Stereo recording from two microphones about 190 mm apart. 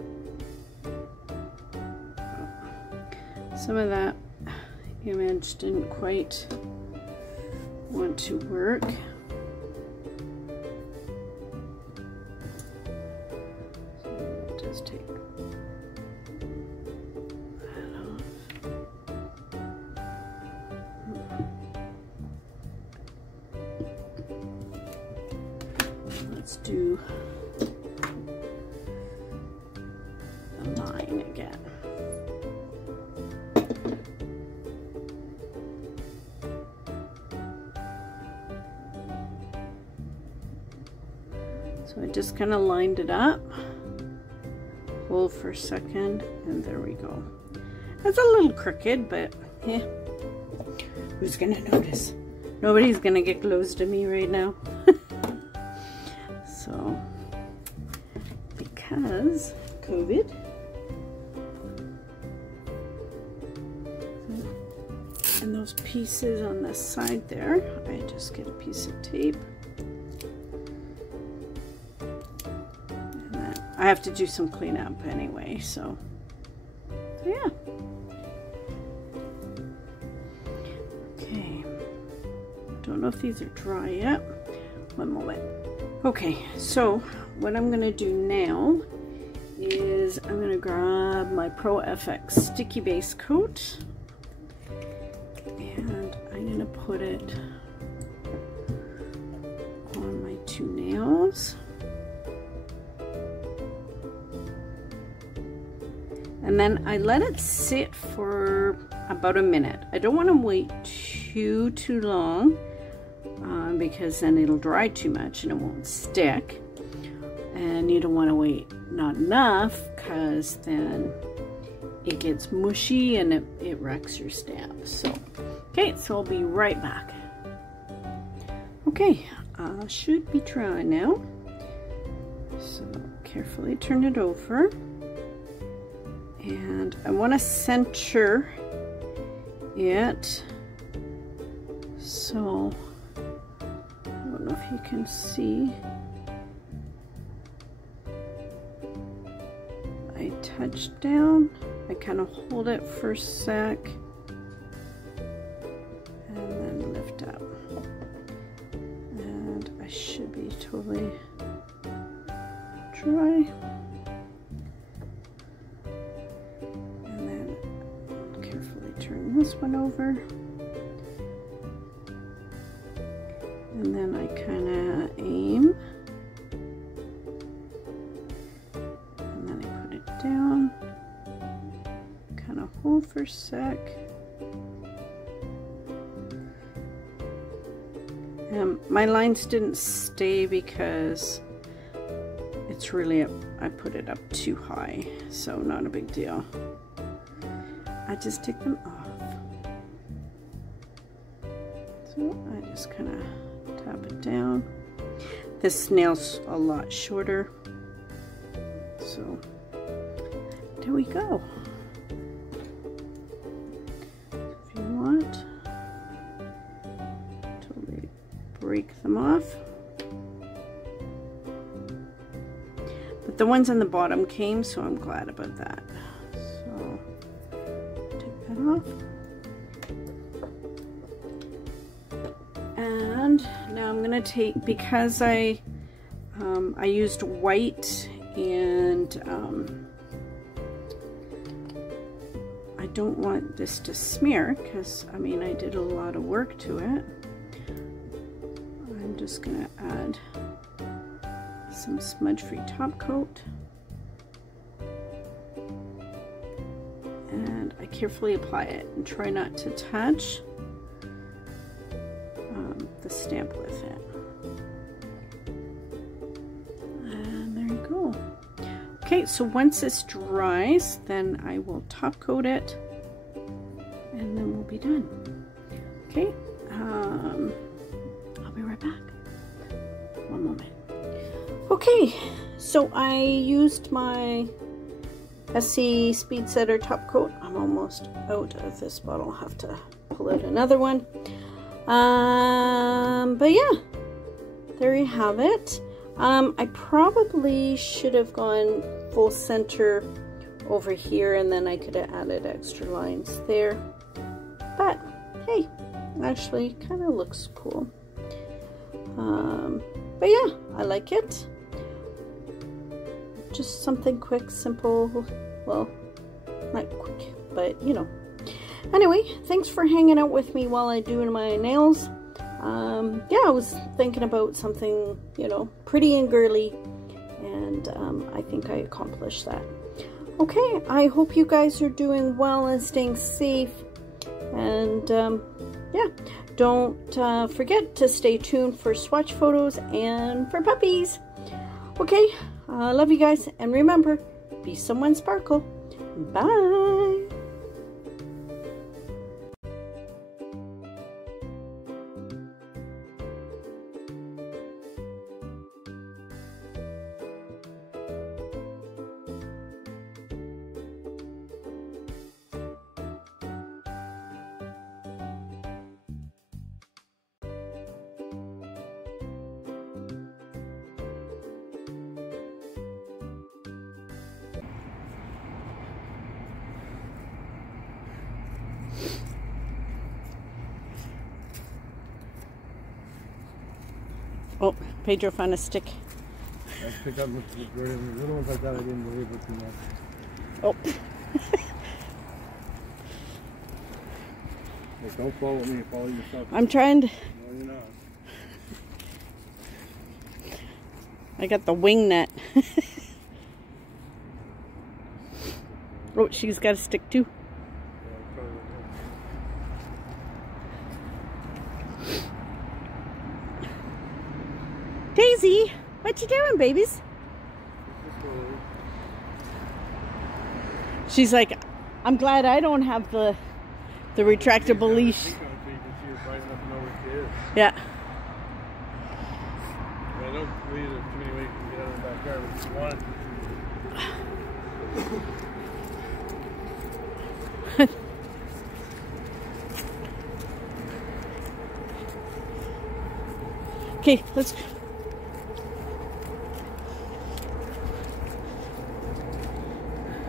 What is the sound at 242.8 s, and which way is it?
Speech, 5° left (ahead or behind).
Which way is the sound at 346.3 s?
5° right (ahead or behind).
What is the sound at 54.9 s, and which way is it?
Music, centre (ahead or behind).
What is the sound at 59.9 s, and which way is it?
Speech, 35° left (ahead or behind).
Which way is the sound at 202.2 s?
Centre (ahead or behind).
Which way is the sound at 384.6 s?
Centre (ahead or behind).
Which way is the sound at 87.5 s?
15° left (ahead or behind).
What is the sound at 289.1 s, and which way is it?
Speech, 15° right (ahead or behind).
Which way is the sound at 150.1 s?
5° right (ahead or behind).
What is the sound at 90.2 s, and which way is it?
Speech, centre (ahead or behind).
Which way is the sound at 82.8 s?
Centre (ahead or behind).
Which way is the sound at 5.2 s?
15° left (ahead or behind).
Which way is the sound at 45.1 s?
Centre (ahead or behind).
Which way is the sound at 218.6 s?
Centre (ahead or behind).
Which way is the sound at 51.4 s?
50° left (ahead or behind).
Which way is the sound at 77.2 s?
10° right (ahead or behind).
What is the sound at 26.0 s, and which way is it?
Music, 15° left (ahead or behind).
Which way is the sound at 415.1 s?
5° left (ahead or behind).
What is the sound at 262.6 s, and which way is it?
Music, 5° left (ahead or behind).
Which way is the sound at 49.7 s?
20° left (ahead or behind).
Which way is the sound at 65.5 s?
25° right (ahead or behind).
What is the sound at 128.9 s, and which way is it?
A woman's voice, centre (ahead or behind).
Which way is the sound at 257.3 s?
5° left (ahead or behind).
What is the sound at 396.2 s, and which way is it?
Speech, centre (ahead or behind).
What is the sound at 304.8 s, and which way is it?
Speech, centre (ahead or behind).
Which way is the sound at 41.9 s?
Centre (ahead or behind).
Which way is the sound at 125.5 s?
5° left (ahead or behind).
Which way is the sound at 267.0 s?
Centre (ahead or behind).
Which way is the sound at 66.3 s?
5° right (ahead or behind).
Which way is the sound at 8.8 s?
15° left (ahead or behind).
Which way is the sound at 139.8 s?
Centre (ahead or behind).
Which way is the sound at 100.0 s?
Centre (ahead or behind).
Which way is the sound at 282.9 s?
15° right (ahead or behind).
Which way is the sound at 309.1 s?
5° right (ahead or behind).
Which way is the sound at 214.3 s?
Centre (ahead or behind).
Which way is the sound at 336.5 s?
5° right (ahead or behind).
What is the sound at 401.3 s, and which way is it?
Speech, centre (ahead or behind).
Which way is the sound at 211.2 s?
15° right (ahead or behind).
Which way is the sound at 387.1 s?
65° right (ahead or behind).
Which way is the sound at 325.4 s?
20° right (ahead or behind).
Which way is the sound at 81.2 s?
15° left (ahead or behind).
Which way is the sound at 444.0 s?
Centre (ahead or behind).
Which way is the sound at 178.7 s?
Centre (ahead or behind).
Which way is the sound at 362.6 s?
Centre (ahead or behind).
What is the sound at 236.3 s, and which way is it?
Music, centre (ahead or behind).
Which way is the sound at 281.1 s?
Centre (ahead or behind).